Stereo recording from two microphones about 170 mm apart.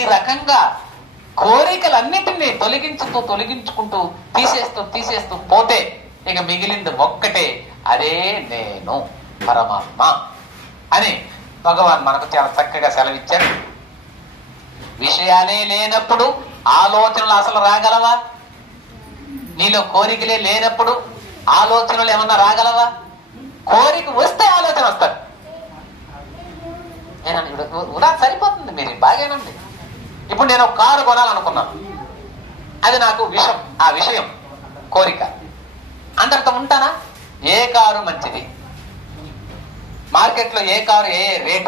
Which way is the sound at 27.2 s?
20° left (ahead or behind).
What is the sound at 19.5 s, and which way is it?
A woman's voice, 20° left (ahead or behind).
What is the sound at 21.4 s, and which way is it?
Speech, 20° left (ahead or behind).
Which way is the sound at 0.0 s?
20° left (ahead or behind).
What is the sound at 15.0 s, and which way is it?
A woman's voice, 20° left (ahead or behind).